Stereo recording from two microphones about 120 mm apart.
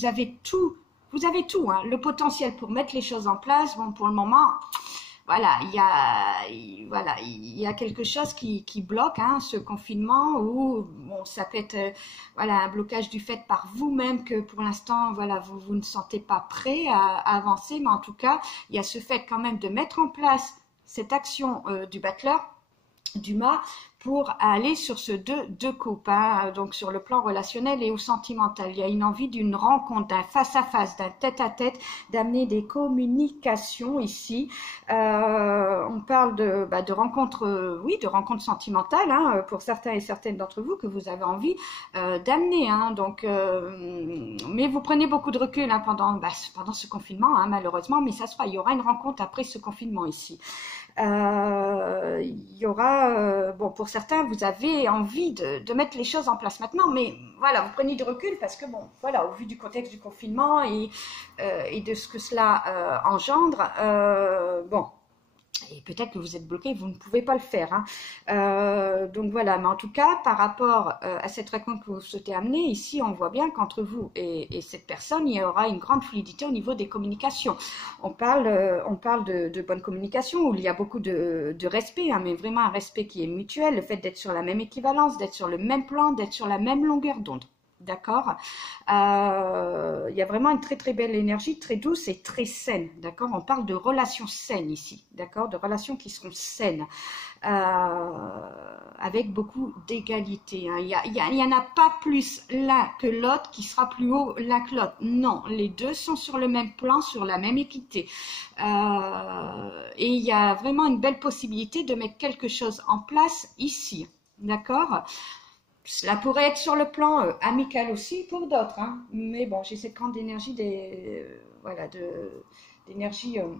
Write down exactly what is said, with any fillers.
Vous avez tout, vous avez tout, hein, le potentiel pour mettre les choses en place. Bon, pour le moment, voilà, il y a, il, voilà, il y a quelque chose qui, qui bloque, hein, ce confinement, ou bon, ça peut être, euh, voilà, un blocage du fait par vous-même que pour l'instant, voilà, vous vous ne sentez pas prêt à, à avancer, mais en tout cas, il y a ce fait quand même de mettre en place cette action euh, du battleur, du mât, pour aller sur ce deux, deux coupes, hein, donc sur le plan relationnel et au sentimental. Il y a une envie d'une rencontre, d'un face-à-face, d'un tête-à-tête, d'amener des communications ici. Euh, on parle de, bah, de rencontres, euh, oui, de rencontres sentimentales, hein, pour certains et certaines d'entre vous que vous avez envie euh, d'amener. Hein, donc, euh, mais vous prenez beaucoup de recul hein, pendant, bah, pendant ce confinement, hein, malheureusement, mais ça sera, il y aura une rencontre après ce confinement ici. Euh, il y aura, euh, bon, pour certains, vous avez envie de, de mettre les choses en place maintenant, mais voilà, vous prenez du recul parce que, bon, voilà, au vu du contexte du confinement et, euh, et de ce que cela euh, engendre, euh, bon, et peut-être que vous êtes bloqué, vous ne pouvez pas le faire. Hein. Euh, donc voilà, mais en tout cas, par rapport euh, à cette rencontre que vous souhaitez amener, ici, on voit bien qu'entre vous et, et cette personne, il y aura une grande fluidité au niveau des communications. On parle, euh, on parle de, de bonne communication, où il y a beaucoup de, de respect, hein, mais vraiment un respect qui est mutuel, le fait d'être sur la même équivalence, d'être sur le même plan, d'être sur la même longueur d'onde. D'accord, euh, il y a vraiment une très très belle énergie, très douce et très saine, d'accord. On parle de relations saines ici, d'accord, de relations qui seront saines, euh, avec beaucoup d'égalité. Hein. Il y a, il y a, il y en a pas plus l'un que l'autre qui sera plus haut l'un que l'autre. Non, les deux sont sur le même plan, sur la même équité. Euh, et il y a vraiment une belle possibilité de mettre quelque chose en place ici, d'accord. Cela pourrait être sur le plan euh, amical aussi pour d'autres, hein. Mais bon, j'ai cette grande énergie des, euh, voilà, de, d'énergie euh,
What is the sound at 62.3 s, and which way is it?
Speech, 25° right (ahead or behind).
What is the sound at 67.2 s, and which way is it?
Speech, 30° right (ahead or behind).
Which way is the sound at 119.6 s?
30° right (ahead or behind).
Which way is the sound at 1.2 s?
35° right (ahead or behind).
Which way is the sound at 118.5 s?
40° right (ahead or behind).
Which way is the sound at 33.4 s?
35° right (ahead or behind).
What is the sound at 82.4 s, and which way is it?
Speech, 35° right (ahead or behind).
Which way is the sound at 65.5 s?
40° right (ahead or behind).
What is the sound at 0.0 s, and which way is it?
Speech, 55° right (ahead or behind).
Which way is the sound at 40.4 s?
40° right (ahead or behind).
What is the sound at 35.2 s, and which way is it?
Speech, 25° right (ahead or behind).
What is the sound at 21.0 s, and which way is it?
Speech, 30° right (ahead or behind).